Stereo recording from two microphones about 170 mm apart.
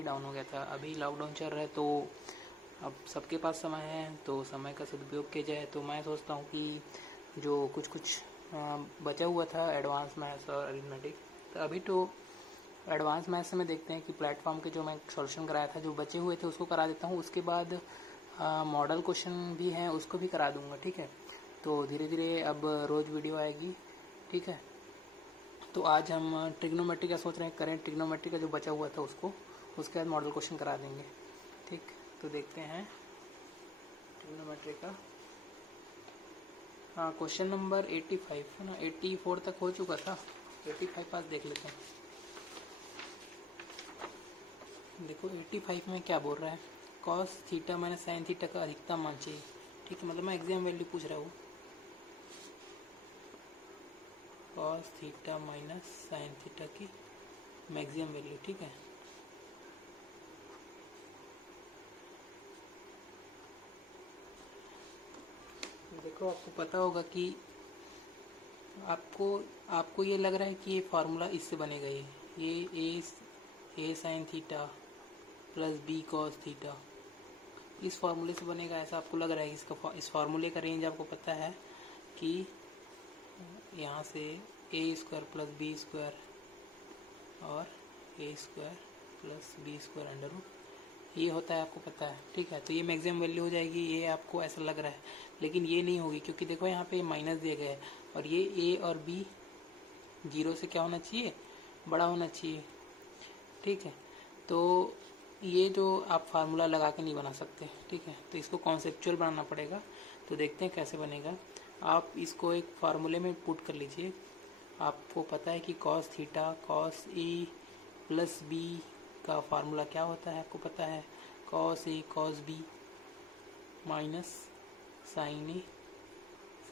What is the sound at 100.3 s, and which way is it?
Speech, 35° left (ahead or behind).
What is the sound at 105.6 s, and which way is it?
Speech, 40° left (ahead or behind).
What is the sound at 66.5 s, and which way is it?
Speech, 30° left (ahead or behind).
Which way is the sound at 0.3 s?
Centre (ahead or behind).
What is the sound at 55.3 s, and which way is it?
Speech, 40° left (ahead or behind).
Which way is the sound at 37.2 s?
30° left (ahead or behind).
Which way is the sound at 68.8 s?
35° left (ahead or behind).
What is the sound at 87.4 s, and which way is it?
Speech, 35° left (ahead or behind).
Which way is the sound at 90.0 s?
35° left (ahead or behind).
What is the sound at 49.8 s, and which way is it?
Speech, 45° left (ahead or behind).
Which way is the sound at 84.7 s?
35° left (ahead or behind).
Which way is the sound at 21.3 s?
15° left (ahead or behind).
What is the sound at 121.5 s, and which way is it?
Speech, 40° left (ahead or behind).